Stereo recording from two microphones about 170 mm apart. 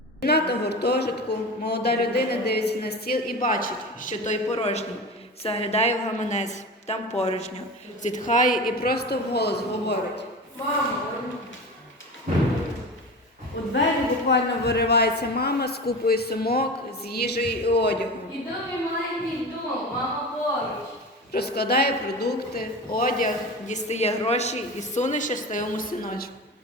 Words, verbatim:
Кімната гуртожитку, молода людина дивиться на стіл і бачить, що той порожній. Заглядає в гаманець, там порожньо, зітхає і просто вголос говорить: «Мамо!» У двері буквально виривається мама з купою сумок, з їжею і одягом. «Іду, мій маленький, йду, мама поруч!» Розкладає продукти, одяг, дістає гроші і суне щасливому синочку.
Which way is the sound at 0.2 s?
70° left (ahead or behind).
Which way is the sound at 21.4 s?
70° left (ahead or behind).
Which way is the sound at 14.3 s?
75° left (ahead or behind).